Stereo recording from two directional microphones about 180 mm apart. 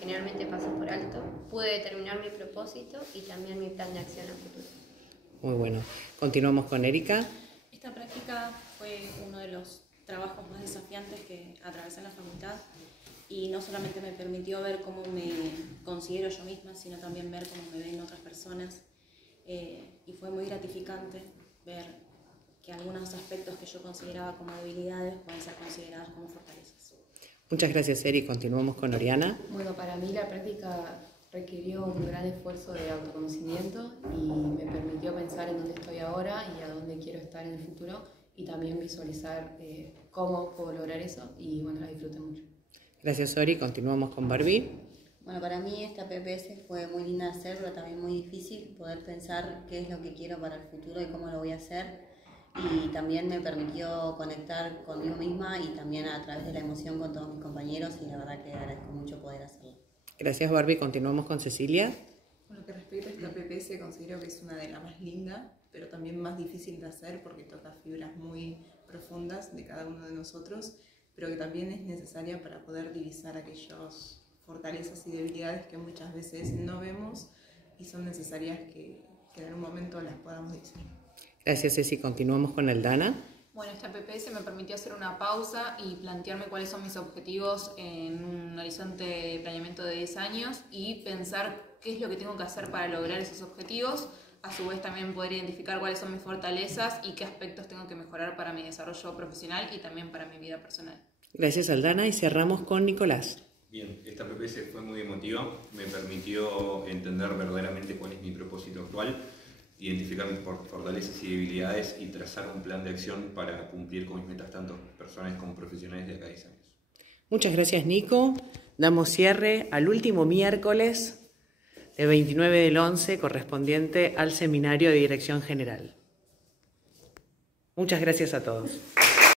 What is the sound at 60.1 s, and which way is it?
Speech, 50° right (ahead or behind).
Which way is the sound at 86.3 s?
5° left (ahead or behind).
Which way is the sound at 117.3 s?
45° right (ahead or behind).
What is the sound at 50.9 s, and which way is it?
A woman's voice, centre (ahead or behind).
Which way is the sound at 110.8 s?
Centre (ahead or behind).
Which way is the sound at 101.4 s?
50° right (ahead or behind).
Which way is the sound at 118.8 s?
20° right (ahead or behind).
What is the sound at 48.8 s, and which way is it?
A woman's voice, 5° left (ahead or behind).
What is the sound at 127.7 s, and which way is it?
Speech, 10° right (ahead or behind).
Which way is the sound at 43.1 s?
50° right (ahead or behind).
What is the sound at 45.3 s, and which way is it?
A woman's voice, centre (ahead or behind).